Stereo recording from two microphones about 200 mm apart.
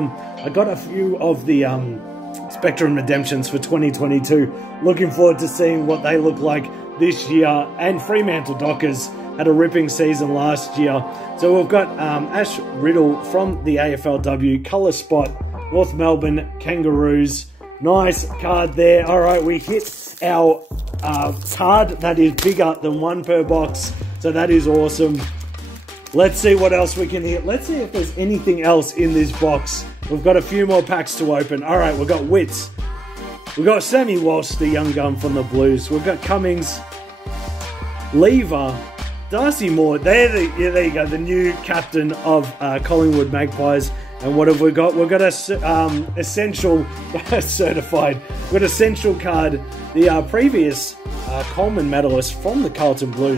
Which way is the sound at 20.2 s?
5° left (ahead or behind).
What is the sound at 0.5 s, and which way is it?
Speech, 5° left (ahead or behind).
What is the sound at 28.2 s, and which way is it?
Music, 20° left (ahead or behind).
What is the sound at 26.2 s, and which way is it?
Speech, centre (ahead or behind).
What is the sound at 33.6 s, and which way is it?
Speech, centre (ahead or behind).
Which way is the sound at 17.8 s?
10° left (ahead or behind).